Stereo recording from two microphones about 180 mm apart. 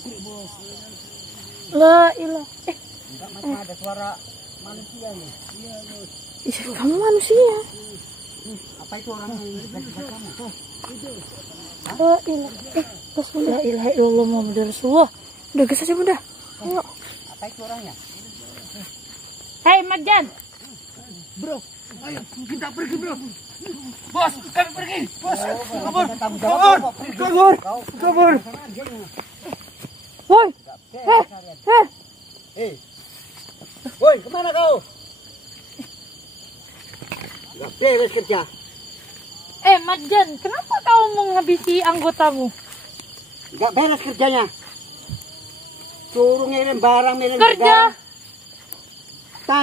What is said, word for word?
La ilah. Eh, enggak ada suara manusia nih. Iya, Bos. Iya, kamu manusia. Apa itu orang yang lagi kamu? La ilah. Eh, Bos, la ilaha illallah Muhammadur Rasulullah. Udah gas aja, Bunda. Ayo. Apa itu orangnya? Hai, Marjan. Bro, ayo kita pergi, Bro. Bos, kami pergi. Bos, kabur. Kabur. Kabur. Kabur. Woi. Eh, eh. Eh. Woi, kemana kau? Enggak beres kerja. Eh, Marjan, kenapa kau menghabisi anggotamu? Enggak beres kerjanya. Suruh ngirim barang, ngirim kerja. Barang.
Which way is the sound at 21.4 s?
10° left (ahead or behind).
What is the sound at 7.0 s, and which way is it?
Speech, 25° right (ahead or behind).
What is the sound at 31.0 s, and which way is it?
Speech, 20° right (ahead or behind).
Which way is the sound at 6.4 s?
Centre (ahead or behind).